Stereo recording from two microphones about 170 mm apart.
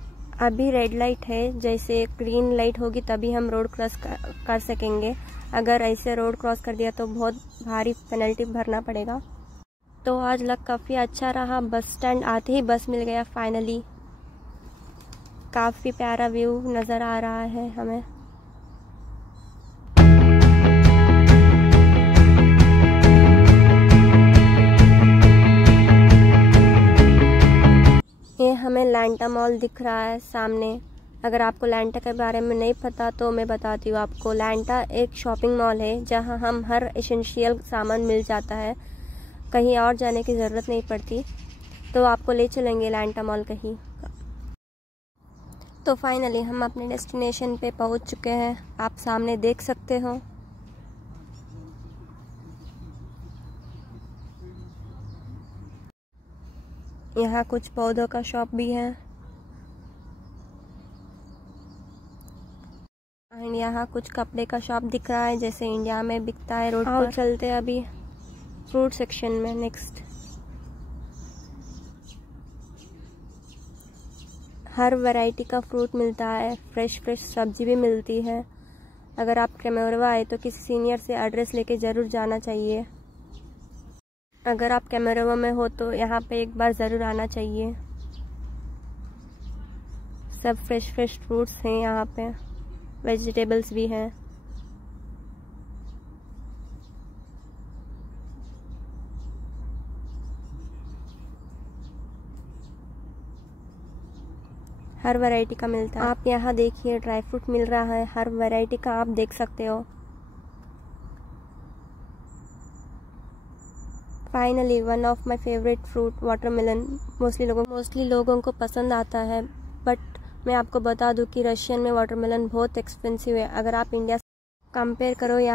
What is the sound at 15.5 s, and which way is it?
Speech, 10° left (ahead or behind).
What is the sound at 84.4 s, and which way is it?
Speech, 15° left (ahead or behind).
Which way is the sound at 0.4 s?
10° left (ahead or behind).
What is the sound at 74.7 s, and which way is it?
Speech, 15° left (ahead or behind).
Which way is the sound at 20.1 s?
Centre (ahead or behind).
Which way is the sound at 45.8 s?
20° left (ahead or behind).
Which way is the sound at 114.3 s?
15° left (ahead or behind).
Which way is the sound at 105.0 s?
10° left (ahead or behind).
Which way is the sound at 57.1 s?
15° left (ahead or behind).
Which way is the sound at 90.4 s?
10° left (ahead or behind).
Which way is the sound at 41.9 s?
10° left (ahead or behind).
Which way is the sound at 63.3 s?
15° left (ahead or behind).